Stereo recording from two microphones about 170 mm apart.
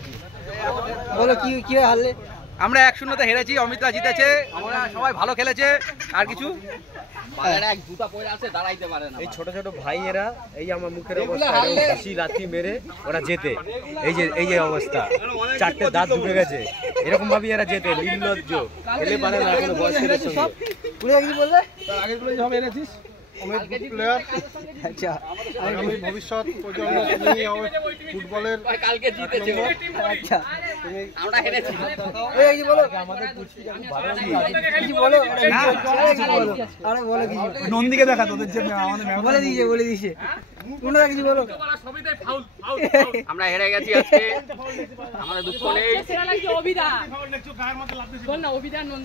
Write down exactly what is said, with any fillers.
বলো কি কি হারলে? আমরা এক শূন্যতে হেরেছি, অমিতরা জিতেছে, আমরা সবাই ভালো খেলেছে। আর কিছু এই ছোট ছোট ভাইয়েরা এই আমার মুখের অবস্থা বেশি লাথি মেরে ওরা জেতে। এই যে এই যে অবস্থা, চারটে দাঁত ঢুকে গেছে, এরকম ভাবে এরা জেতে। নির্লজ্জ খেলে পারে না কোনো বয়স্কদের সঙ্গে। পুরো কি বললে তার আগের গুলো যেভাবে এনেছিস অমিত প্লেয়ার, আচ্ছা আমি ভবিষ্যৎ প্রজন্ম তুমি ফুটবলের কালকে জিতেছে। আচ্ছা তুমি আমরা হেরেছি। এই কি বলো আমাদের কুচি ভালো কি বলো? আরে বলো কি নন্দীকে দেখা তোদের জন্য আমাদের ম্যাম বলে দিয়েছে বলে দিয়েছে তোমরা কিছু বলো। সবইটাই ফাউল ফাউল। আমরা হেরে গেছি আজকে, আমাদের দুঃখ নেই। অবিদা বল না, অবিদা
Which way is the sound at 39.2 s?
65° left (ahead or behind).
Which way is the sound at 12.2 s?
5° left (ahead or behind).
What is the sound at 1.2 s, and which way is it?
Speech, 35° left (ahead or behind).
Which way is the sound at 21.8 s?
25° right (ahead or behind).